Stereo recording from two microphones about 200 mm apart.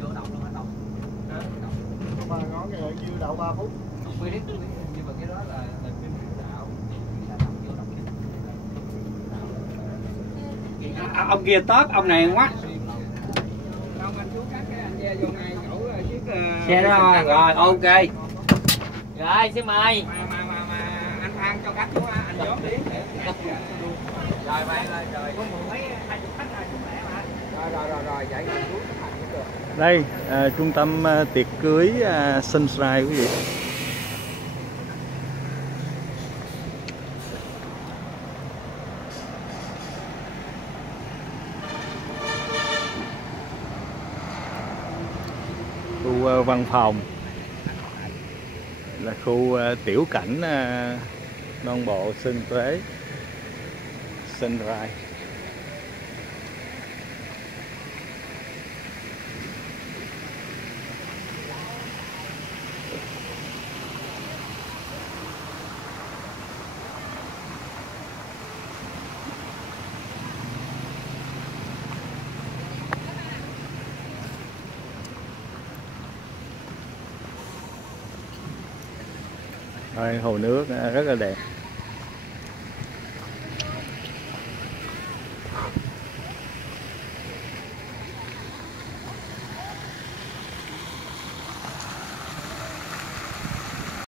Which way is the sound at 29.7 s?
10° right (ahead or behind).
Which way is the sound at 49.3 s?
10° right (ahead or behind).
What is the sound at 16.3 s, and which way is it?
Speech, 50° right (ahead or behind).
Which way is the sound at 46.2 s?
5° right (ahead or behind).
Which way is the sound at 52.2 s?
15° right (ahead or behind).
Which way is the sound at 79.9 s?
10° right (ahead or behind).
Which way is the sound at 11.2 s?
40° right (ahead or behind).